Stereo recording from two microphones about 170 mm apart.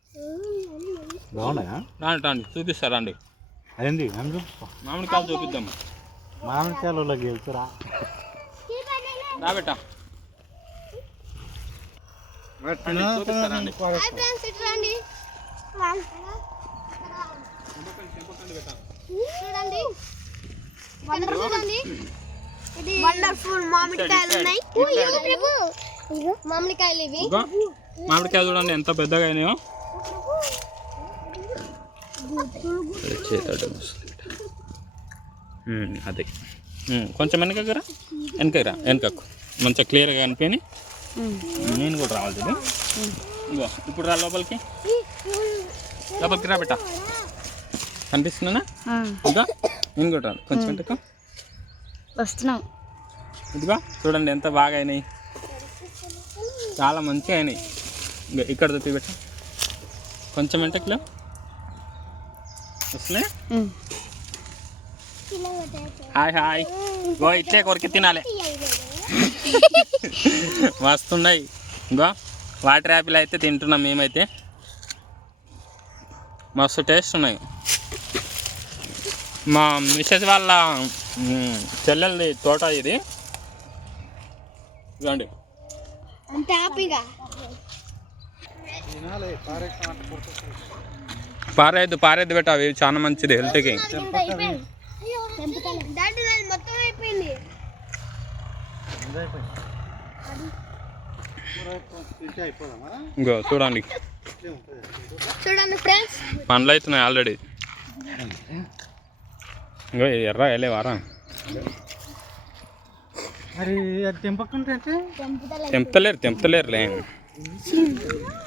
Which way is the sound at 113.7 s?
20° left (ahead or behind).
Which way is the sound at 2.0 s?
5° right (ahead or behind).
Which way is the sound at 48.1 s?
25° right (ahead or behind).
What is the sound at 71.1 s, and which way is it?
Speech, 25° right (ahead or behind).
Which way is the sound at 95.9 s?
60° left (ahead or behind).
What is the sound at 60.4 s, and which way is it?
Speech, 35° right (ahead or behind).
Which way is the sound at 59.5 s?
Centre (ahead or behind).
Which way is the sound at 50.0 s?
20° right (ahead or behind).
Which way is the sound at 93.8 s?
30° left (ahead or behind).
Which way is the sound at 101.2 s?
10° left (ahead or behind).